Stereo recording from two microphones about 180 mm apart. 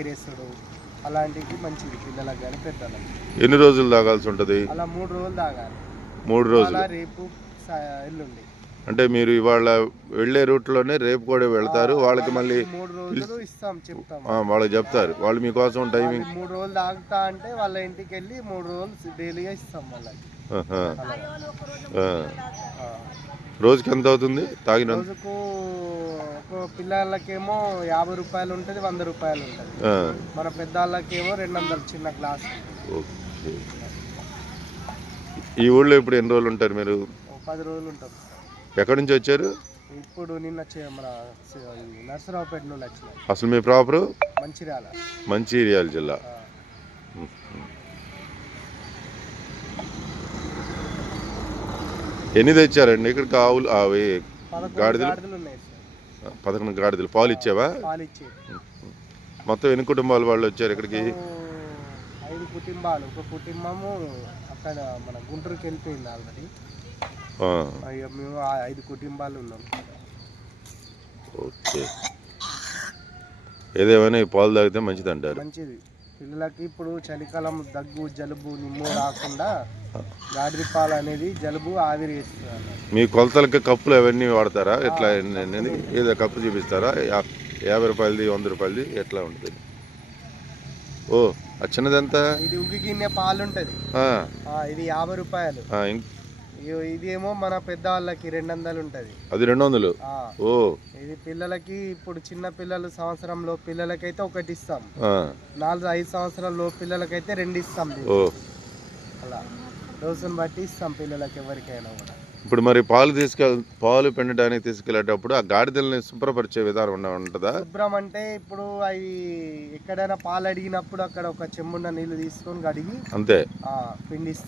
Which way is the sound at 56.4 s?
5° right (ahead or behind).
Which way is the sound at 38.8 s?
10° right (ahead or behind).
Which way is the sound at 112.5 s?
5° right (ahead or behind).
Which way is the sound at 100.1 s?
Centre (ahead or behind).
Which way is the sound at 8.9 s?
5° right (ahead or behind).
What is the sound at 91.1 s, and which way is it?
Speech, 20° right (ahead or behind).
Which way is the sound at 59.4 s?
5° right (ahead or behind).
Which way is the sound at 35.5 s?
5° right (ahead or behind).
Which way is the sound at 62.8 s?
20° right (ahead or behind).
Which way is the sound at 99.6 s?
25° right (ahead or behind).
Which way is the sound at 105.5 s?
5° right (ahead or behind).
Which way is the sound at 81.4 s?
10° right (ahead or behind).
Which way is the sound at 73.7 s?
5° right (ahead or behind).